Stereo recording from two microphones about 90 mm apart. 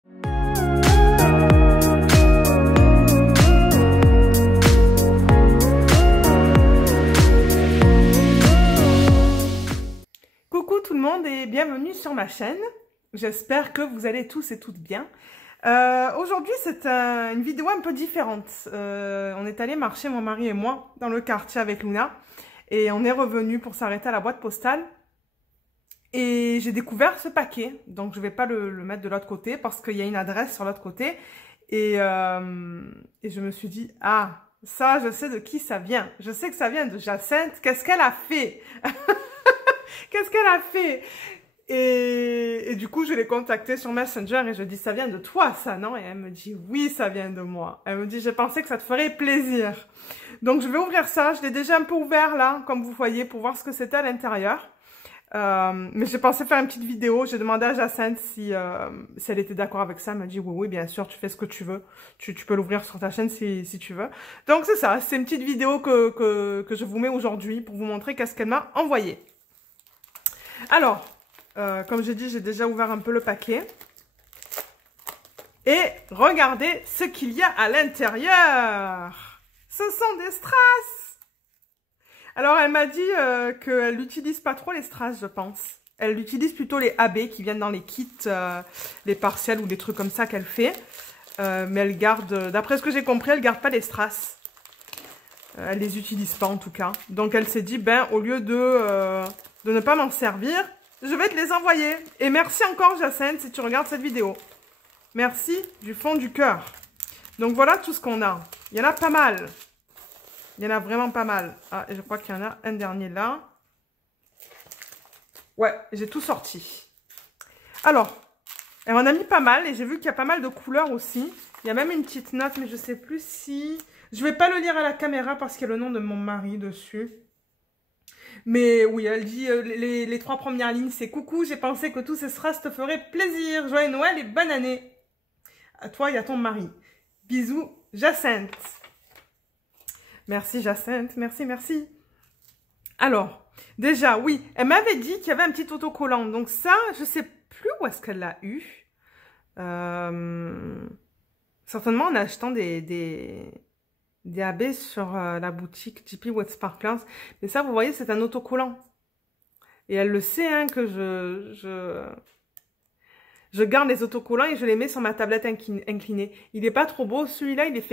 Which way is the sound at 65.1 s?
20° left (ahead or behind).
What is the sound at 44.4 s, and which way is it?
Speech, 20° left (ahead or behind).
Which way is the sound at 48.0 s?
30° left (ahead or behind).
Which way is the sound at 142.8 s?
10° left (ahead or behind).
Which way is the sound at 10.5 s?
20° left (ahead or behind).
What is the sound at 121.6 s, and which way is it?
Speech, 15° left (ahead or behind).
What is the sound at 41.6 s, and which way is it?
Speech, 45° left (ahead or behind).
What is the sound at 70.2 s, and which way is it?
Typing, 30° left (ahead or behind).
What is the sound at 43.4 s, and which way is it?
Speech, centre (ahead or behind).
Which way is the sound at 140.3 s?
40° left (ahead or behind).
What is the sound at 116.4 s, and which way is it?
Speech, 20° left (ahead or behind).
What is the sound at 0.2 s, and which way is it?
Music, centre (ahead or behind).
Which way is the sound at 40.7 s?
60° left (ahead or behind).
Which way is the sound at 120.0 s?
25° left (ahead or behind).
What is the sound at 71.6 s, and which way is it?
Speech, 30° left (ahead or behind).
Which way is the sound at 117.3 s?
25° left (ahead or behind).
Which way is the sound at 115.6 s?
Centre (ahead or behind).